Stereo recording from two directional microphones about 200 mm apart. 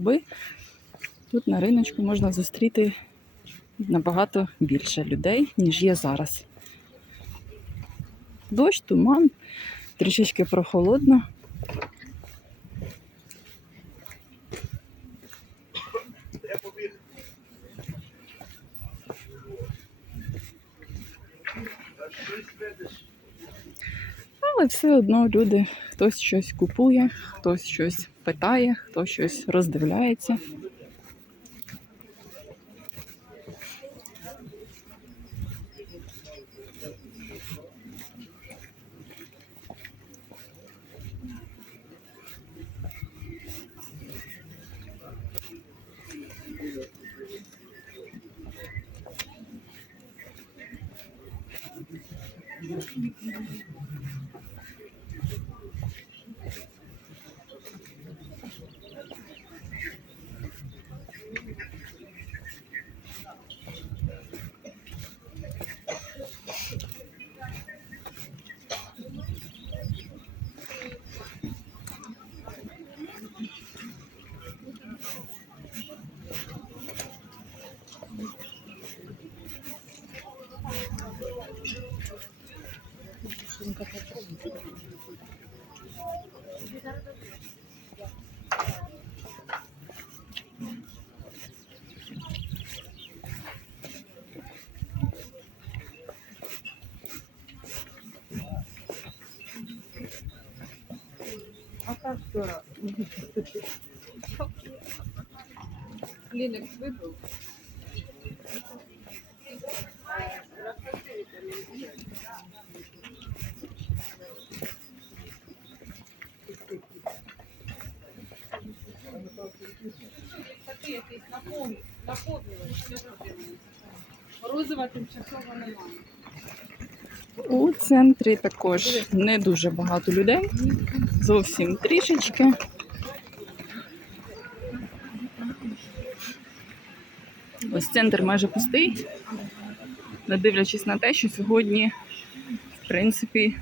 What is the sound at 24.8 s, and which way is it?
Speech, 30° left (ahead or behind).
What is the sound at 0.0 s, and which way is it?
Speech, 25° left (ahead or behind).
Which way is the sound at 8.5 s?
30° left (ahead or behind).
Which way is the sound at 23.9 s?
20° left (ahead or behind).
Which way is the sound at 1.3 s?
25° left (ahead or behind).